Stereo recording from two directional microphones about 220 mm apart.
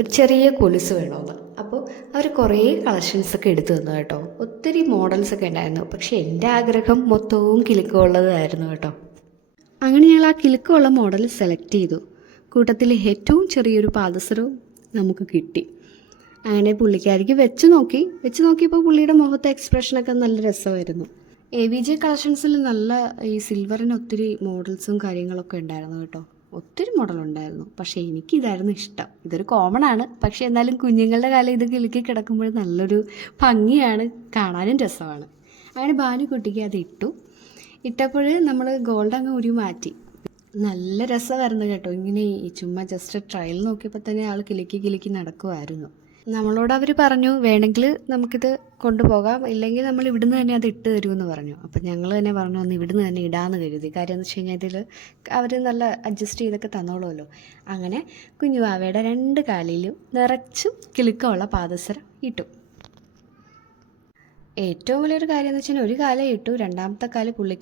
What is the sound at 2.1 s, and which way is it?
A woman's voice, 50° right (ahead or behind).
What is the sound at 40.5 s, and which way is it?
Speech, 25° right (ahead or behind).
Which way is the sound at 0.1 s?
50° right (ahead or behind).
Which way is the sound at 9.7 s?
40° right (ahead or behind).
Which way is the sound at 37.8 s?
35° right (ahead or behind).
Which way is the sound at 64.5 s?
40° right (ahead or behind).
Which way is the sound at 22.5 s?
35° right (ahead or behind).